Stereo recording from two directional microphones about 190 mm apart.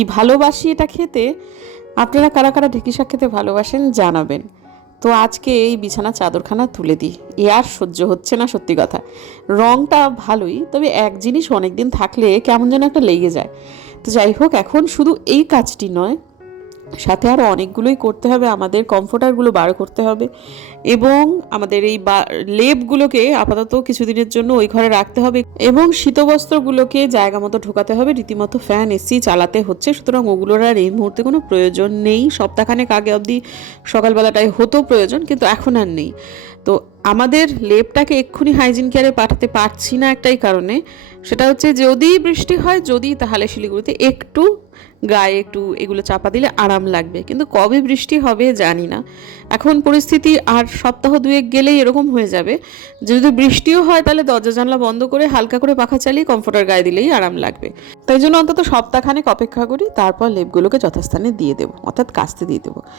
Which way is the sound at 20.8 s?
40° right (ahead or behind).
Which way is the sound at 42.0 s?
50° right (ahead or behind).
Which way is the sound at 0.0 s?
35° right (ahead or behind).